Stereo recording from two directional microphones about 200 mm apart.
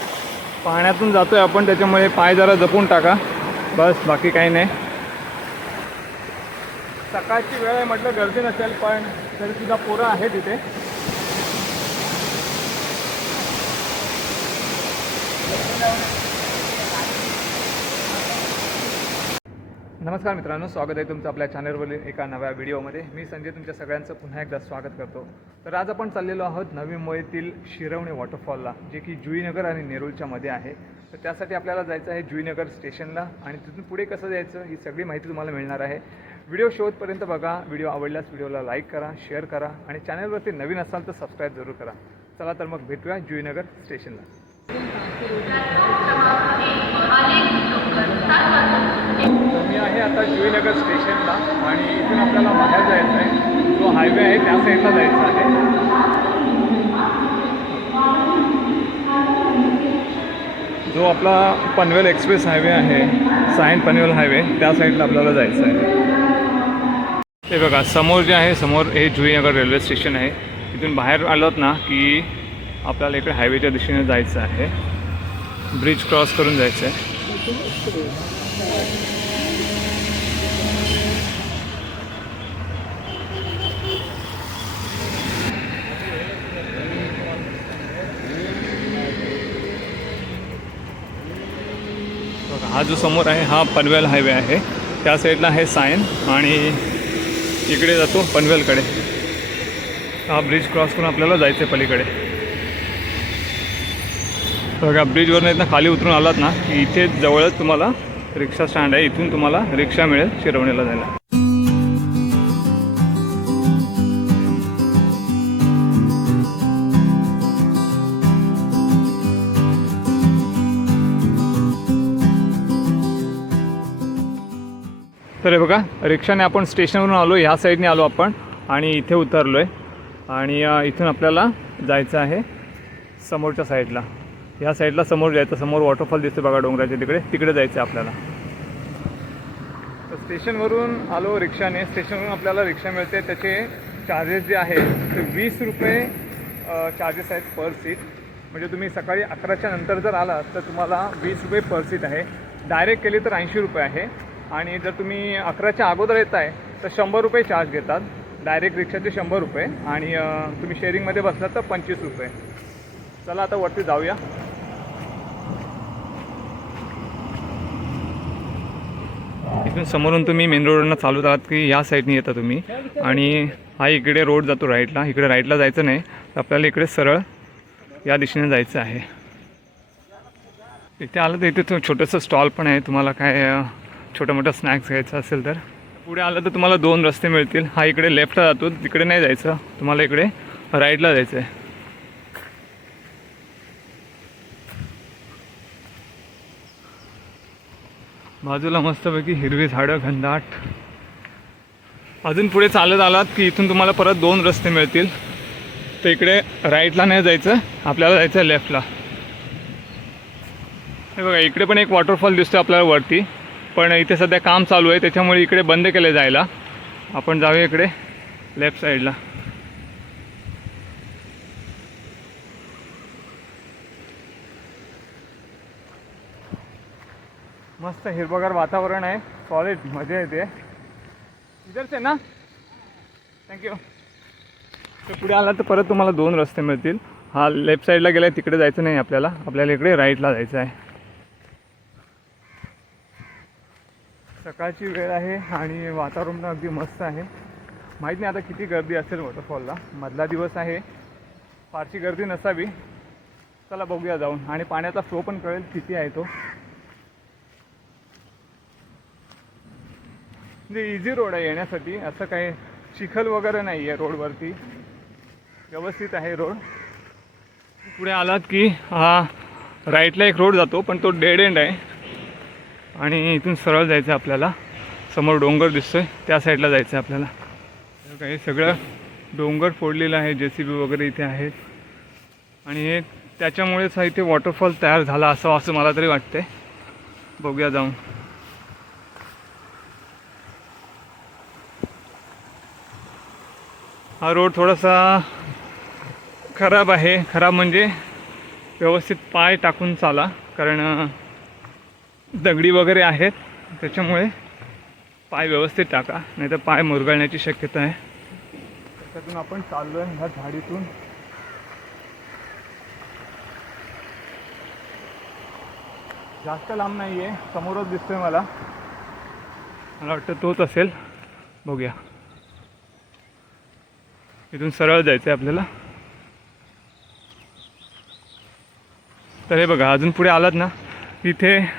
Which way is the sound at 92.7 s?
5° left (ahead or behind).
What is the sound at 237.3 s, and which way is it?
Speech, centre (ahead or behind).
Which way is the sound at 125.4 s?
Centre (ahead or behind).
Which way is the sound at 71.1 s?
5° left (ahead or behind).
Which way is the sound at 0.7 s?
15° left (ahead or behind).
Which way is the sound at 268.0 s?
5° right (ahead or behind).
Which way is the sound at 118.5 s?
Centre (ahead or behind).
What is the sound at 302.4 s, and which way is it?
A man's voice, 20° right (ahead or behind).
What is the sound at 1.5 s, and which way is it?
Speech, 10° right (ahead or behind).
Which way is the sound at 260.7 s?
5° right (ahead or behind).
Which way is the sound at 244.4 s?
10° right (ahead or behind).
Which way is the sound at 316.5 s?
5° left (ahead or behind).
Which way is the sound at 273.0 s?
15° right (ahead or behind).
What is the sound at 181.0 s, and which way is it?
Speech, 5° right (ahead or behind).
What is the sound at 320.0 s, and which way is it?
Speech, 5° right (ahead or behind).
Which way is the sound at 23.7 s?
5° right (ahead or behind).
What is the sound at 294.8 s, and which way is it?
Speech, 20° right (ahead or behind).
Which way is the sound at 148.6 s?
10° right (ahead or behind).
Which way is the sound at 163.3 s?
10° right (ahead or behind).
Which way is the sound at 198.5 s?
10° right (ahead or behind).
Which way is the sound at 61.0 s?
15° right (ahead or behind).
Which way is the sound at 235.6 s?
10° left (ahead or behind).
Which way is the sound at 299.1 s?
5° right (ahead or behind).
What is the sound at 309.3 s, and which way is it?
Speech, 10° right (ahead or behind).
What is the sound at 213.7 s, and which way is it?
Speech, 5° right (ahead or behind).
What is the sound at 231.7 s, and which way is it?
Speech, 5° right (ahead or behind).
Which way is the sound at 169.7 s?
5° left (ahead or behind).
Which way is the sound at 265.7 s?
5° right (ahead or behind).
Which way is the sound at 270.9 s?
Centre (ahead or behind).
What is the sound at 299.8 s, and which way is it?
A man's voice, 20° right (ahead or behind).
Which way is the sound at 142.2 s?
5° right (ahead or behind).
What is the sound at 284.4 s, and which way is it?
A man's voice, centre (ahead or behind).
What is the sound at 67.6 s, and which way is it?
Speech, 5° left (ahead or behind).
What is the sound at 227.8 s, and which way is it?
Speech, 5° right (ahead or behind).